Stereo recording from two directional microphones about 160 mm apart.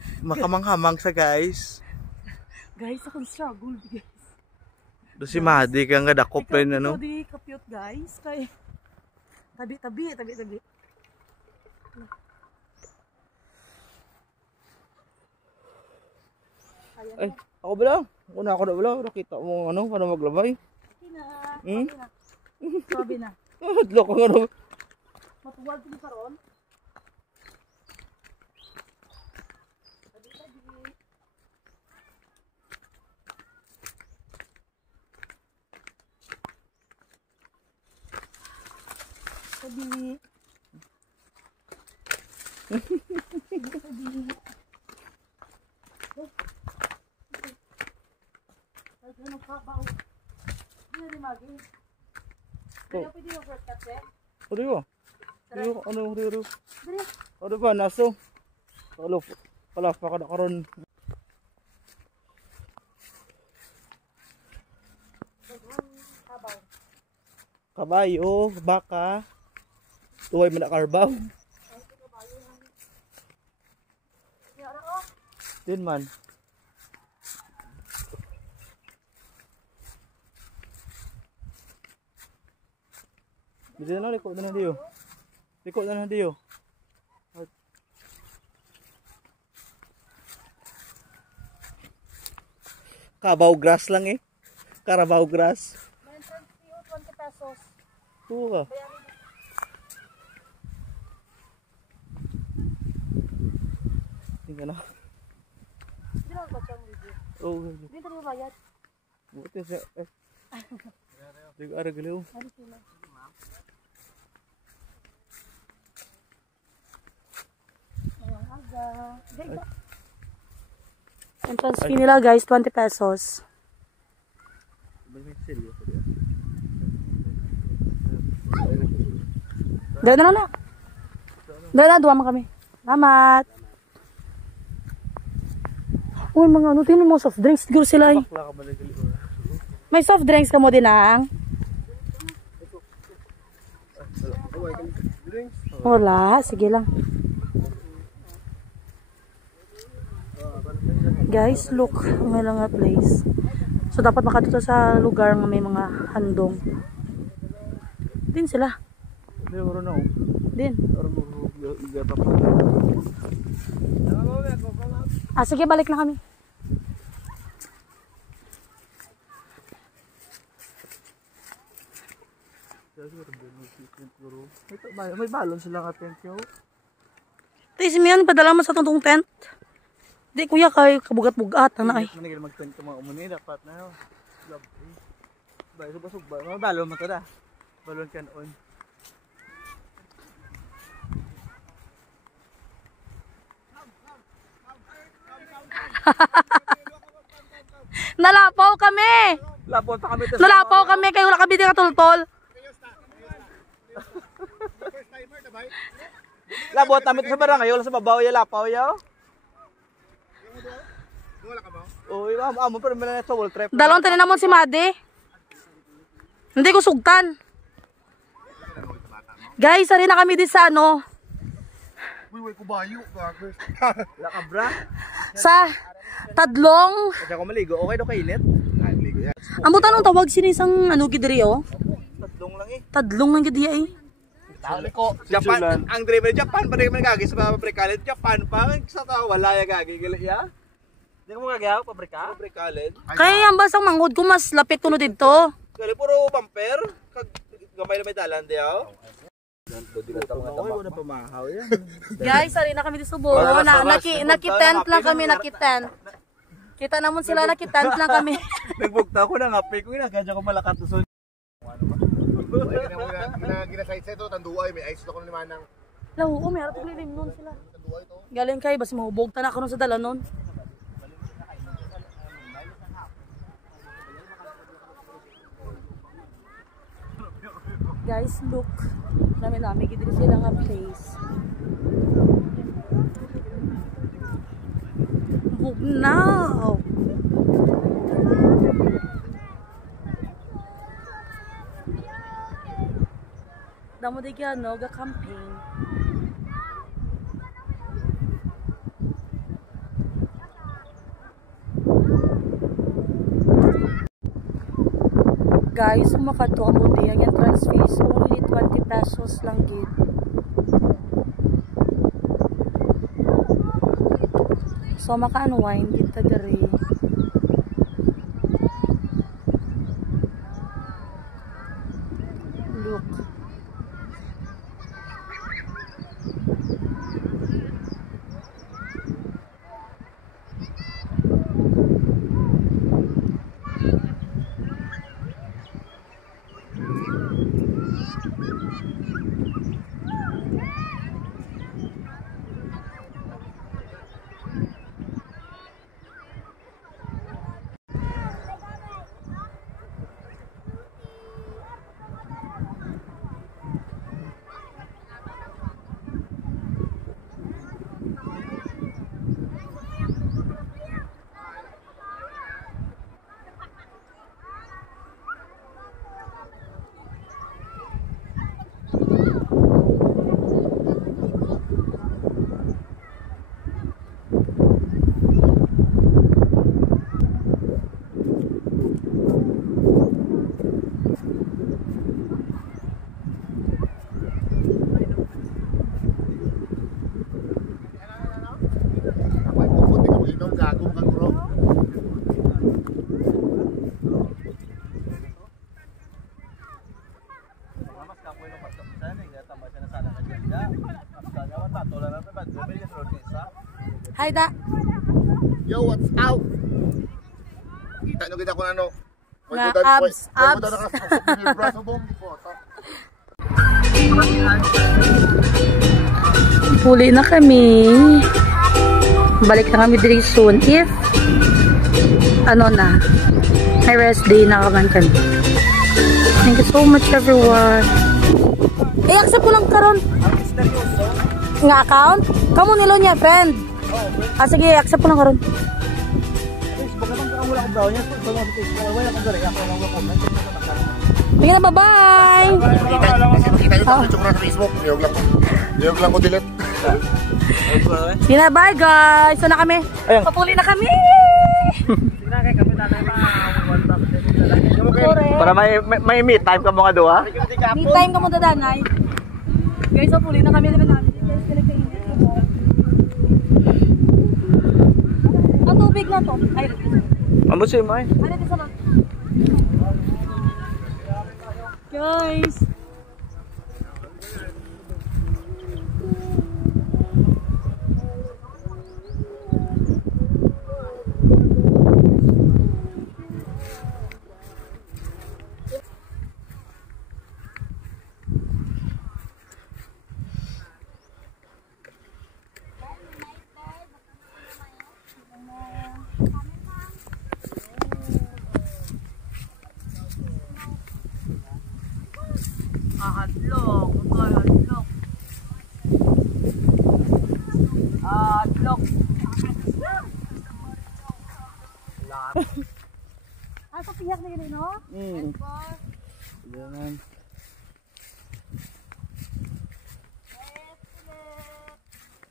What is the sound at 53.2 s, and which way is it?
Speech, 85° left.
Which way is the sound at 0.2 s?
25° left (ahead or behind).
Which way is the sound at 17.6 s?
30° right (ahead or behind).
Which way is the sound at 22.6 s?
55° right (ahead or behind).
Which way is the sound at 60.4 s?
55° right (ahead or behind).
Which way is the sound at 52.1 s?
90° left.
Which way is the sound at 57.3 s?
40° right (ahead or behind).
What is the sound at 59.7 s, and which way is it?
Speech, 40° right (ahead or behind).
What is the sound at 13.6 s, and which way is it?
Rub, 20° right (ahead or behind).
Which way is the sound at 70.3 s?
55° right (ahead or behind).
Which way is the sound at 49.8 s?
75° left (ahead or behind).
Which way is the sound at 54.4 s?
40° right (ahead or behind).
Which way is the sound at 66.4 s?
90° left.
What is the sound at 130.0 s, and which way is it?
Speech, 30° right (ahead or behind).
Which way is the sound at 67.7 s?
50° right (ahead or behind).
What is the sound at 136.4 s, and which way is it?
Speech, 20° right (ahead or behind).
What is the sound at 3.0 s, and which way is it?
Speech, 10° right (ahead or behind).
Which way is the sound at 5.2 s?
Centre (ahead or behind).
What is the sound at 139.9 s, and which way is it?
Speech, 40° right (ahead or behind).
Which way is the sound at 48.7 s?
65° left (ahead or behind).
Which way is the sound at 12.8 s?
20° right (ahead or behind).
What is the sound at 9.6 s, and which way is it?
Speech, 25° left (ahead or behind).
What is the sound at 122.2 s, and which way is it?
A woman's voice, 10° left (ahead or behind).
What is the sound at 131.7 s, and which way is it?
Speech, 25° right (ahead or behind).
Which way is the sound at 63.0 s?
85° left.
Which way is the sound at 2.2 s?
5° left (ahead or behind).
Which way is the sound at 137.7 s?
50° right (ahead or behind).